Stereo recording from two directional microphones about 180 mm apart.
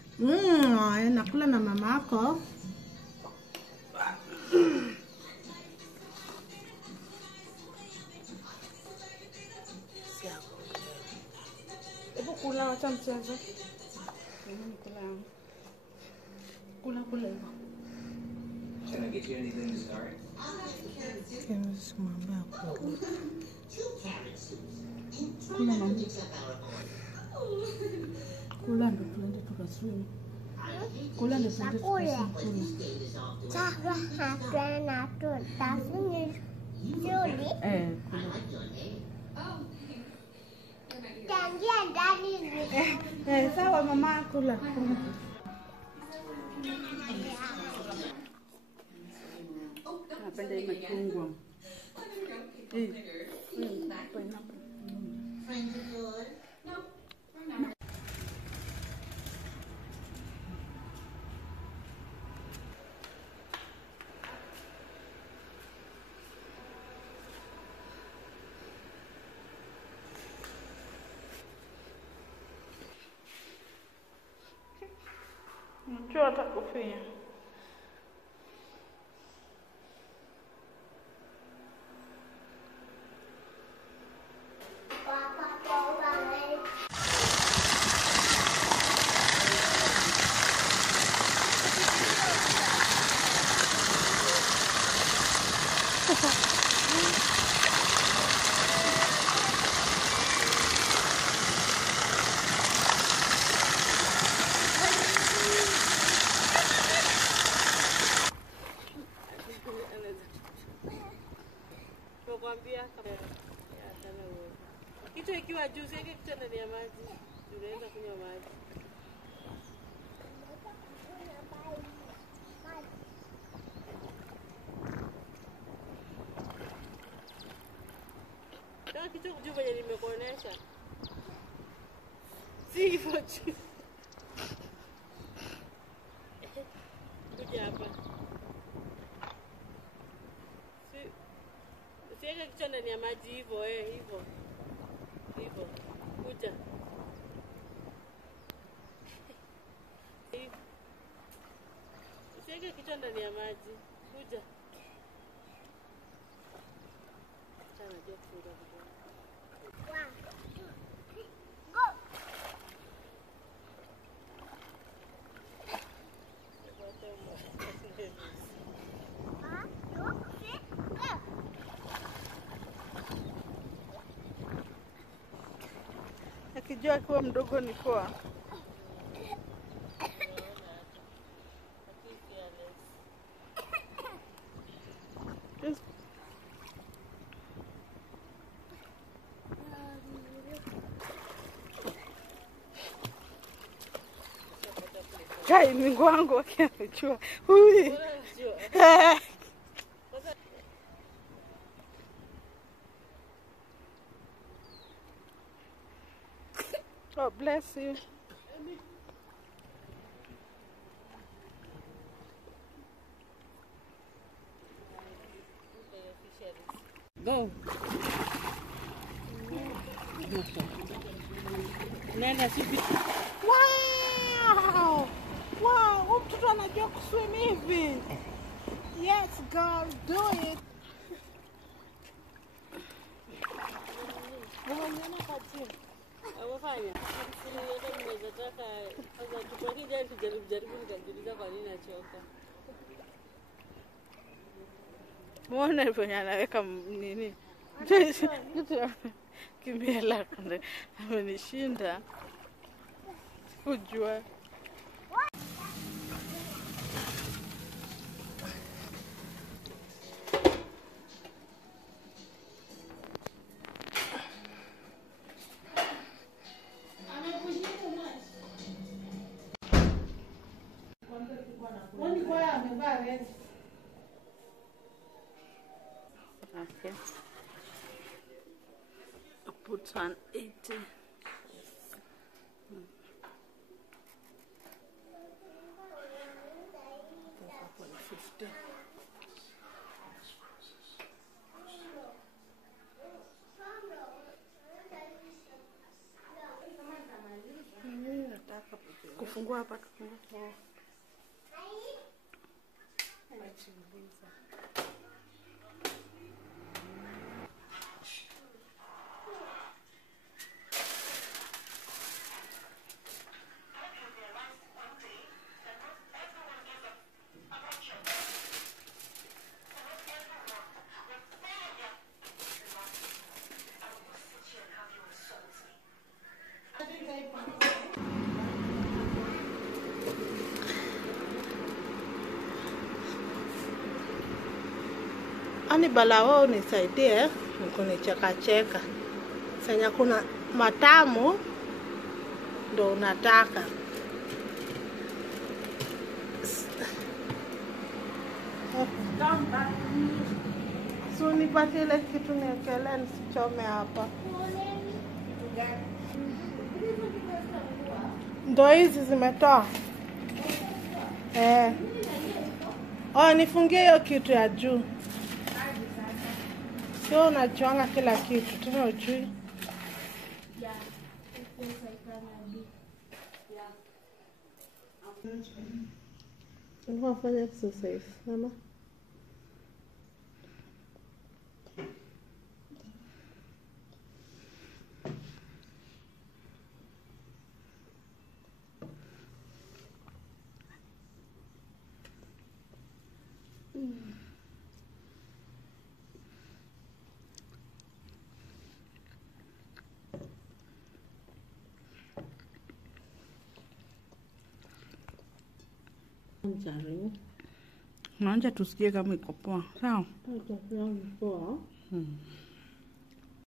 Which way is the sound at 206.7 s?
5° right (ahead or behind).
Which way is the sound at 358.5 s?
5° right (ahead or behind).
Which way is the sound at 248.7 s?
15° right (ahead or behind).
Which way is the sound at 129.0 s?
50° right (ahead or behind).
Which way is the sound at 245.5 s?
5° right (ahead or behind).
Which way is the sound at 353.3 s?
15° right (ahead or behind).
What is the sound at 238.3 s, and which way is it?
Boat, 25° right (ahead or behind).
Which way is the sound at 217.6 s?
20° right (ahead or behind).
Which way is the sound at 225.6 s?
30° left (ahead or behind).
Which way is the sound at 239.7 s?
25° right (ahead or behind).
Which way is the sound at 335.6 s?
Centre (ahead or behind).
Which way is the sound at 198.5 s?
Centre (ahead or behind).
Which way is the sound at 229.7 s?
25° left (ahead or behind).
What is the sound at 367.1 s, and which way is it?
Speech, 5° right (ahead or behind).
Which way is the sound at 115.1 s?
55° right (ahead or behind).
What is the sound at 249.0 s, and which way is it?
Speech, 5° right (ahead or behind).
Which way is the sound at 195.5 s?
5° right (ahead or behind).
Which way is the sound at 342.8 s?
5° left (ahead or behind).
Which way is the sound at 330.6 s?
10° right (ahead or behind).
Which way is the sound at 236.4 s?
25° right (ahead or behind).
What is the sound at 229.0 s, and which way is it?
Speech, 30° left (ahead or behind).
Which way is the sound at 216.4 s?
40° right (ahead or behind).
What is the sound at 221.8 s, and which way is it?
Boat, 50° right (ahead or behind).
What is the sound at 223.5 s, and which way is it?
Cat, 25° left (ahead or behind).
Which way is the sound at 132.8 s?
60° right (ahead or behind).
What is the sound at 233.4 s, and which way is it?
Boat, 5° right (ahead or behind).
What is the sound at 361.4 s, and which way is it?
A woman's voice, 15° right (ahead or behind).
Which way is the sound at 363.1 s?
Centre (ahead or behind).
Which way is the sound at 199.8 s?
10° left (ahead or behind).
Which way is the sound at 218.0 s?
Centre (ahead or behind).